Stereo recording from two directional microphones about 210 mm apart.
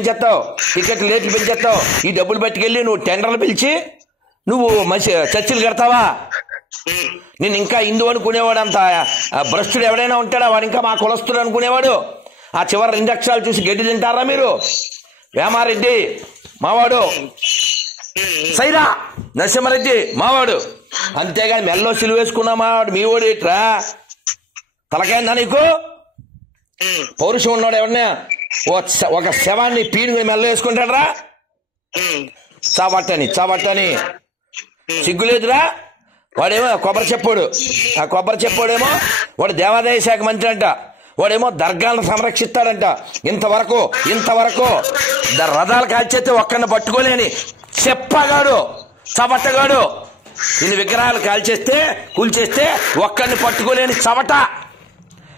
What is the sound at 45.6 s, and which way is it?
A man's voice, 10° left (ahead or behind).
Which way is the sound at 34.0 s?
80° left.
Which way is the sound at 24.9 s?
10° right (ahead or behind).